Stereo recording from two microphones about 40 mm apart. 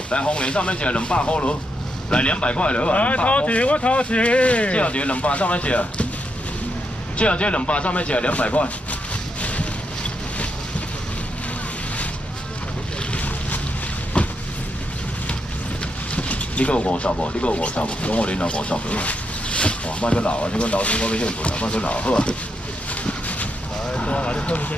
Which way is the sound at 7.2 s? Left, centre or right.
Left.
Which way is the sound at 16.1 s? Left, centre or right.
Left.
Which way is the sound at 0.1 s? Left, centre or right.
Left.